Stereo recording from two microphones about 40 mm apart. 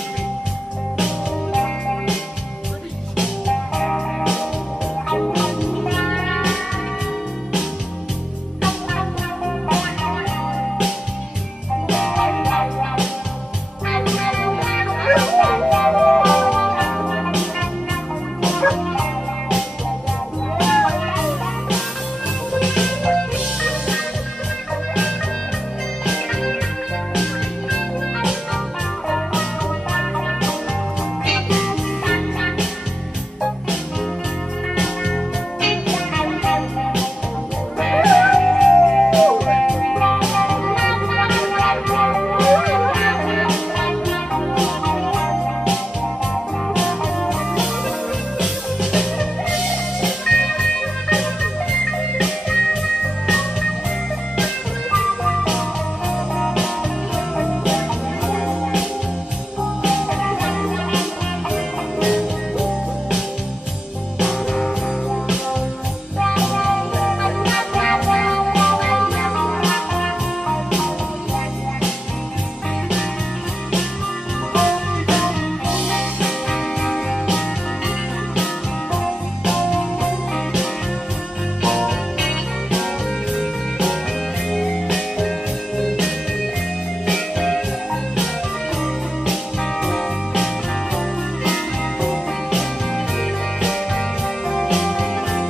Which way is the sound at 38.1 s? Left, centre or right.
Centre.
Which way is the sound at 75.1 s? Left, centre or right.
Centre.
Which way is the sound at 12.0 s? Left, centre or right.
Centre.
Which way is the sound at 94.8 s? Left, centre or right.
Centre.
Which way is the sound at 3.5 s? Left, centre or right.
Centre.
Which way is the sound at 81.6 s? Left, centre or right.
Centre.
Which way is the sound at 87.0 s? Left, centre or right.
Centre.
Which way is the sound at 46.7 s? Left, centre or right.
Centre.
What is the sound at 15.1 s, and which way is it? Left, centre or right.
Music, centre.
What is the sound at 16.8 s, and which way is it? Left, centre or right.
Music, centre.